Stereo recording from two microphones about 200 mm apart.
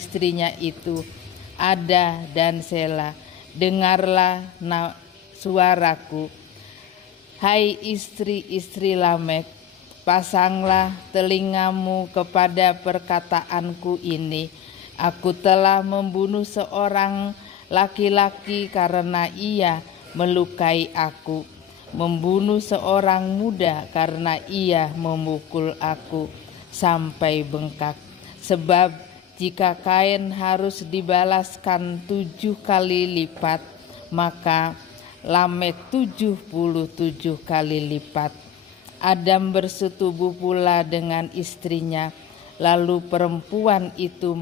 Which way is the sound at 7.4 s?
30° left (ahead or behind).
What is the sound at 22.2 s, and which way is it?
A woman's voice, 30° left (ahead or behind).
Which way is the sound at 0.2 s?
30° left (ahead or behind).